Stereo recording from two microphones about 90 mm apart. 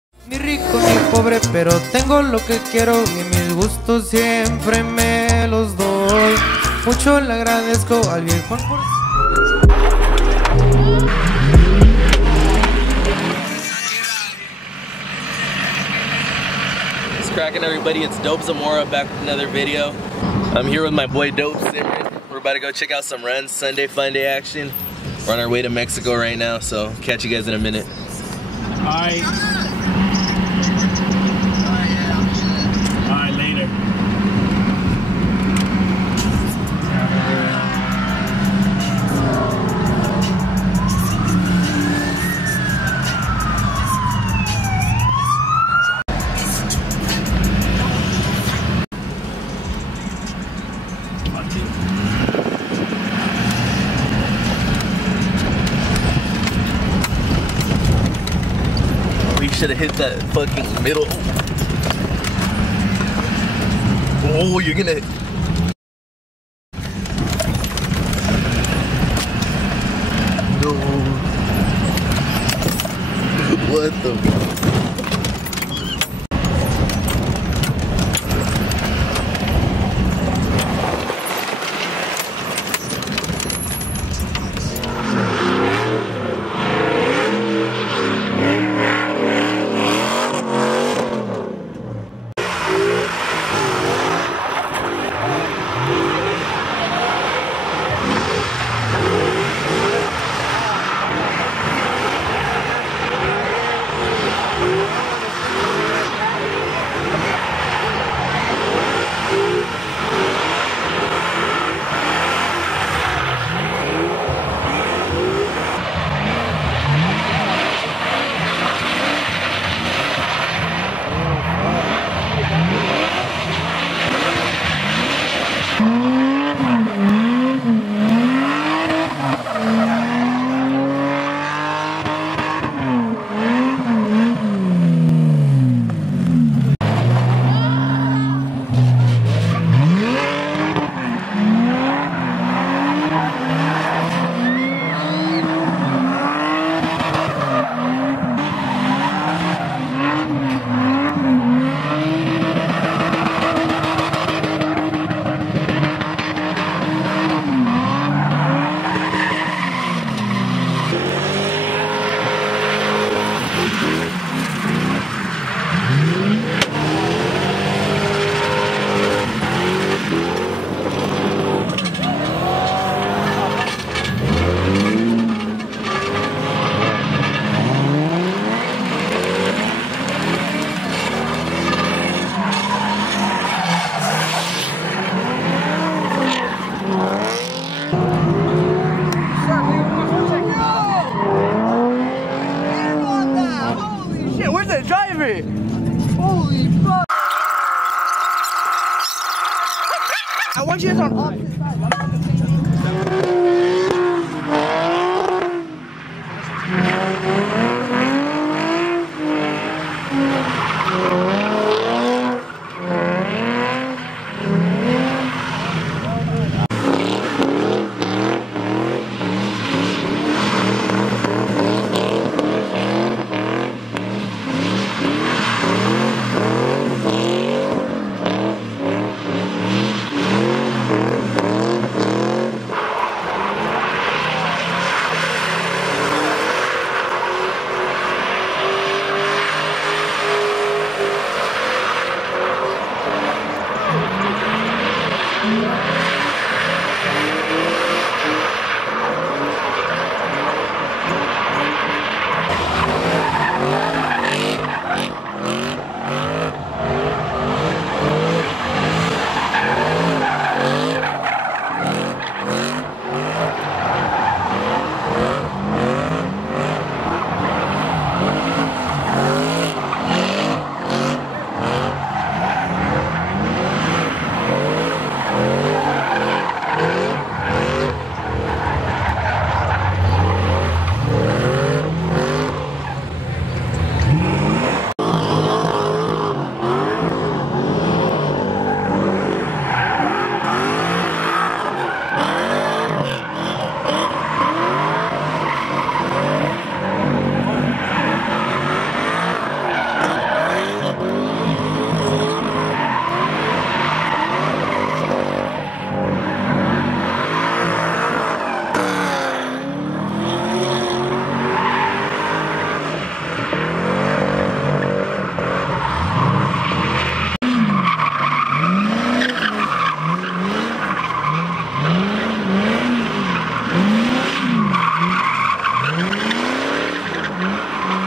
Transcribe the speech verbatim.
Ni rico ni pobre, pero tengo lo que quiero y mis gustos siempre me los doy. Mucho le agradezco al viejón por... What's cracking, everybody? It's Dope Zamora back with another video. I'm here with my boy Dope Simran. We're about to go check out some runs, Sunday fun day action. We're on our way to Mexico right now, so catch you guys in a minute. Alright. Alright, later. Should have hit that fucking middle. Oh, you're gonna. No. What the? Holy fuck! I want you to on opposite side.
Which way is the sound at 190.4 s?
65° right (ahead or behind).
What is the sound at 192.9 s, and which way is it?
Vehicle, 5° left (ahead or behind).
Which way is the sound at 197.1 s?
Centre (ahead or behind).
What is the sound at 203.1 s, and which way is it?
Vehicle, 5° left (ahead or behind).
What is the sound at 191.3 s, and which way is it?
Vehicle, 5° left (ahead or behind).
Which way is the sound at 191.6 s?
25° left (ahead or behind).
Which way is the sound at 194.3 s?
20° right (ahead or behind).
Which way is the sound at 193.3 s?
Centre (ahead or behind).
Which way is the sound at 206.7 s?
5° left (ahead or behind).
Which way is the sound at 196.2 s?
55° left (ahead or behind).